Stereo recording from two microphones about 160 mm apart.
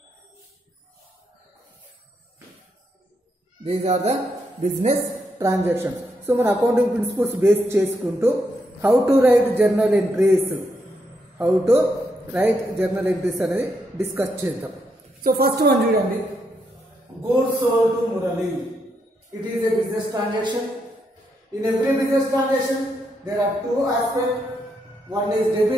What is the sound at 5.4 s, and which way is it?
A man's voice, 15° right (ahead or behind).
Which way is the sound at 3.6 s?
45° right (ahead or behind).